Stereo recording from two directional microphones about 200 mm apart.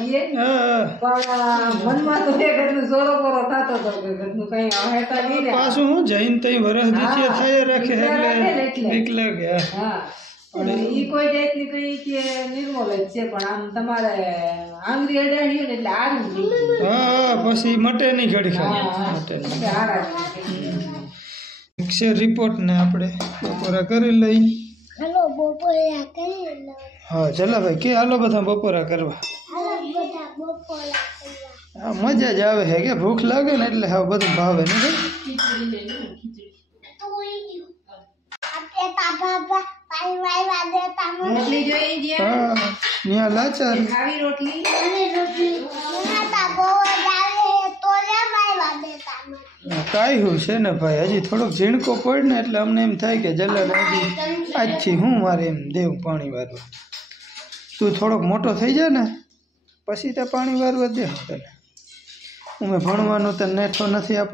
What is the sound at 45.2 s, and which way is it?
Child singing, 15° left (ahead or behind).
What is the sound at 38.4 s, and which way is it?
Hands, centre (ahead or behind).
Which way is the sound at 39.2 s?
15° right (ahead or behind).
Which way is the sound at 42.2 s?
20° right (ahead or behind).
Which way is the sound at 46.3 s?
Centre (ahead or behind).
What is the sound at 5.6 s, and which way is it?
A man's voice, 45° right (ahead or behind).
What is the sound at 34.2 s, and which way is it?
Child singing, centre (ahead or behind).